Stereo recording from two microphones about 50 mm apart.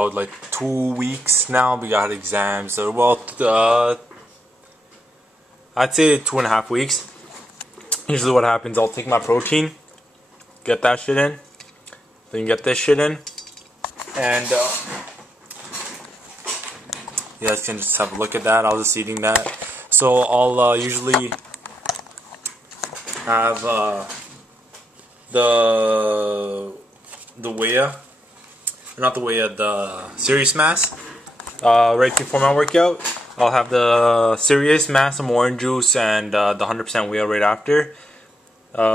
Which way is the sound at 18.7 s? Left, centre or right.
Right.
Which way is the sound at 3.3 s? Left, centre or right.
Right.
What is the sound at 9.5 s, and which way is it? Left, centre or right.
Speech, centre.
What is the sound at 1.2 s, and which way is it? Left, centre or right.
Speech, right.